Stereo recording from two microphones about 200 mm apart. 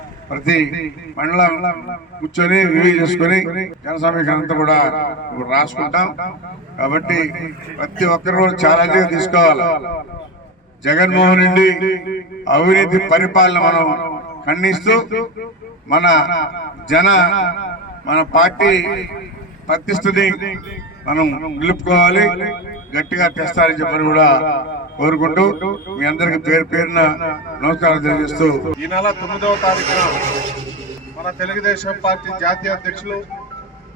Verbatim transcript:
ప్రతి మండలం కూర్చొని రివ్యూ చేసుకుని జన సమీక్ష అంతా కూడా రాసుకుంటాం. కాబట్టి ప్రతి ఒక్కరు ఛాలెంజ్గా తీసుకోవాలి. జగన్మోహన్ రెడ్డి అవినీతి పరిపాలన మనం ఖండిస్తూ మన జన మన పార్టీ ప్రతిష్టని మనం నిలుపుకోవాలి, గట్టిగా తెస్తారని చెప్పని కూడా కోరుకుంటూ మీ అందరికి పేరు పేరున నమస్కారం తెలియజేస్తూ ఈ నెల తొమ్మిదవ తారీఖున మన తెలుగుదేశం పార్టీ జాతీయ అధ్యక్షులు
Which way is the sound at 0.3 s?
65° left (ahead or behind).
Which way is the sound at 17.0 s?
70° left (ahead or behind).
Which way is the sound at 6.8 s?
65° left (ahead or behind).